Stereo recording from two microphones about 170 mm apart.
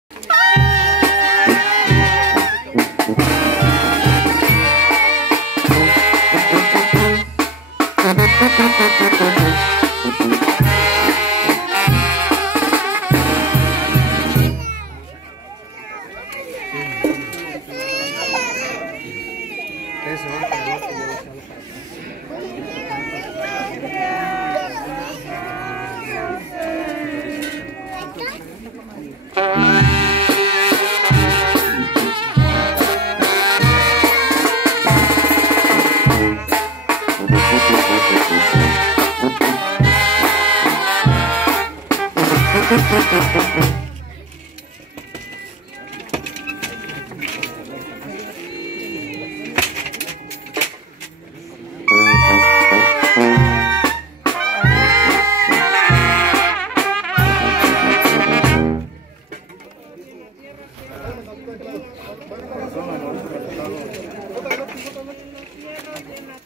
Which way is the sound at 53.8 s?
25° left (ahead or behind).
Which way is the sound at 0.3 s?
35° right (ahead or behind).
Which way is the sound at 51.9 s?
Centre (ahead or behind).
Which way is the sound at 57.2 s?
5° right (ahead or behind).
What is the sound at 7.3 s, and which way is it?
Drum, 5° right (ahead or behind).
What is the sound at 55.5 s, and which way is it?
Music, 15° left (ahead or behind).